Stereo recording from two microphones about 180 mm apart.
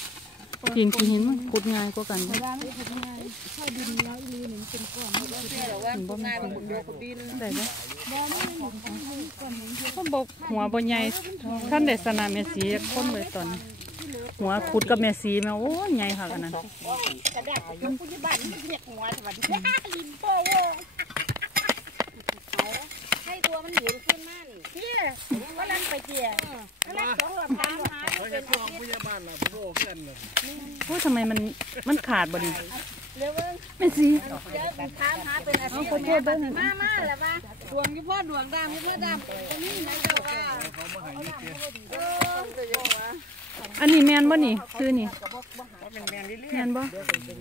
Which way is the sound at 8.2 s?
45° right (ahead or behind).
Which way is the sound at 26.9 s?
50° right (ahead or behind).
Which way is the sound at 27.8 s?
50° right (ahead or behind).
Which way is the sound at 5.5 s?
50° right (ahead or behind).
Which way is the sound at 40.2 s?
65° right (ahead or behind).